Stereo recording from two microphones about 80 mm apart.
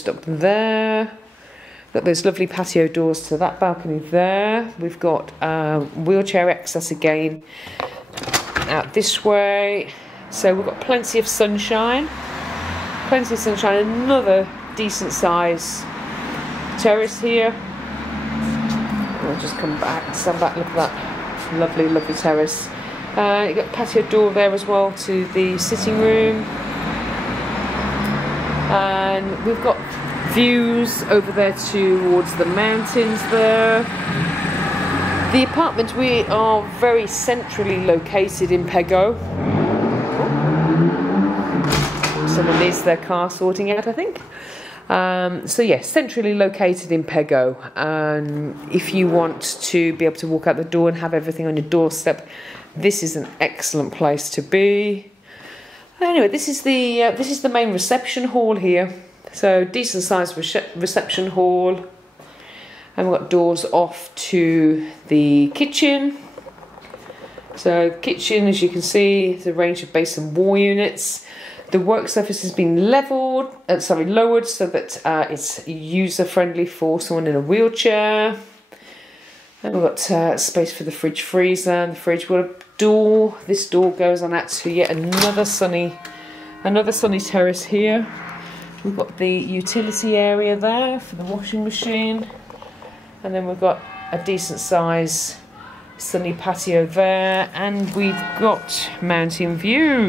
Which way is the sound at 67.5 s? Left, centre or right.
Centre.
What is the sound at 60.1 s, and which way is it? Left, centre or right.
Speech, centre.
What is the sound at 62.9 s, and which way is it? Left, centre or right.
Speech, centre.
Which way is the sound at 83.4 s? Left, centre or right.
Centre.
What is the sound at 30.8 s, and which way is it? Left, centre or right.
Speech, centre.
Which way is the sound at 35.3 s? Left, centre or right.
Centre.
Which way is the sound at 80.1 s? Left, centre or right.
Centre.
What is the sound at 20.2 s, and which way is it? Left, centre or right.
Speech, centre.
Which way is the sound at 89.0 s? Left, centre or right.
Left.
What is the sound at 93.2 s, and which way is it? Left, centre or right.
Speech, centre.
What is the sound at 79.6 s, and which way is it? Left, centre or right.
Speech, centre.